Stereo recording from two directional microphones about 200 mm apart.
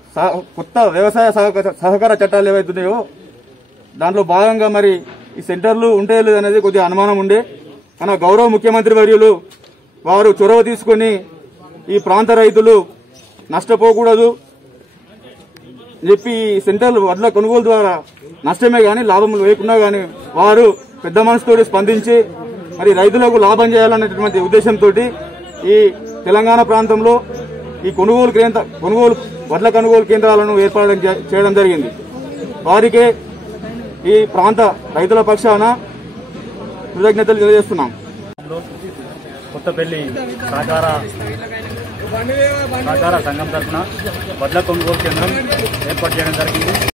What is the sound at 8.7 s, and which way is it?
A man's voice, 15° right (ahead or behind).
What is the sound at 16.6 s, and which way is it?
A man's voice, 15° right (ahead or behind).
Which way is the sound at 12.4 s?
10° right (ahead or behind).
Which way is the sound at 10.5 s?
Centre (ahead or behind).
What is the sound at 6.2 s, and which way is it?
A man's voice, 15° right (ahead or behind).